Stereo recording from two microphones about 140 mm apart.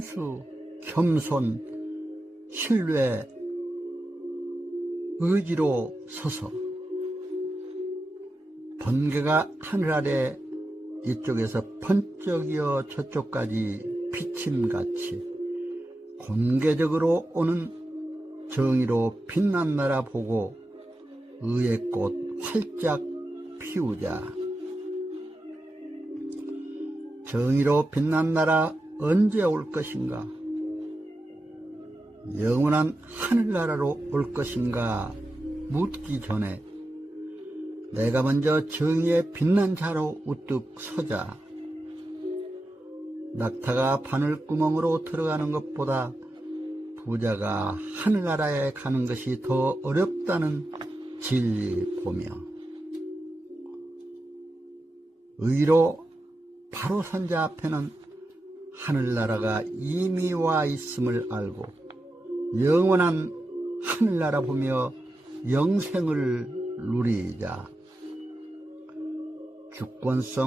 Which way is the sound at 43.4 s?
15° right (ahead or behind).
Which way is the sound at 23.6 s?
15° right (ahead or behind).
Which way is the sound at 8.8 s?
15° right (ahead or behind).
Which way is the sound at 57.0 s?
20° right (ahead or behind).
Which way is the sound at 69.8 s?
15° right (ahead or behind).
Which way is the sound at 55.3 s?
20° right (ahead or behind).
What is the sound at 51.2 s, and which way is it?
Speech, 15° right (ahead or behind).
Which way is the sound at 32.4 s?
15° right (ahead or behind).